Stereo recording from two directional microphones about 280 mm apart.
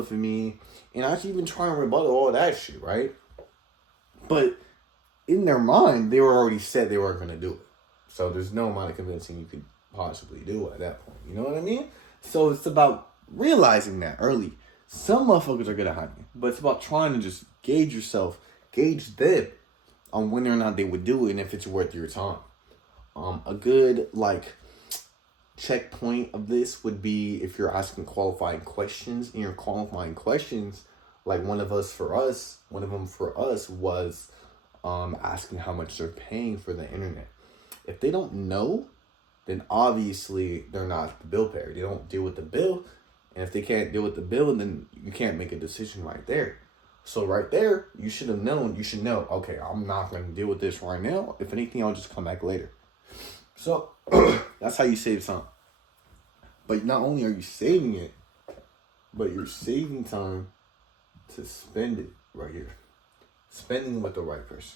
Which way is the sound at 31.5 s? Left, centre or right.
Centre.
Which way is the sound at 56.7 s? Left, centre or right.
Right.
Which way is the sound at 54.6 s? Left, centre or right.
Right.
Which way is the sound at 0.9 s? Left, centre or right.
Centre.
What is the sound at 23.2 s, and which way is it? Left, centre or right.
Speech, centre.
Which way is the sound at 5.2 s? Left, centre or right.
Right.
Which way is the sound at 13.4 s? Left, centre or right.
Right.